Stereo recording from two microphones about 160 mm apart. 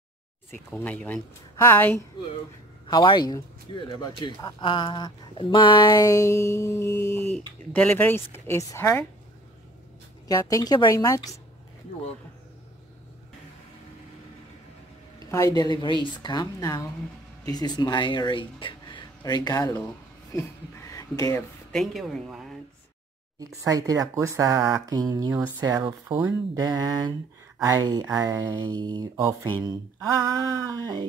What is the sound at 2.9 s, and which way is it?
Speech, 30° left (ahead or behind).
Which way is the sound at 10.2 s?
20° left (ahead or behind).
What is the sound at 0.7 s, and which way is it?
Speech, 5° left (ahead or behind).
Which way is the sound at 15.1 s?
20° left (ahead or behind).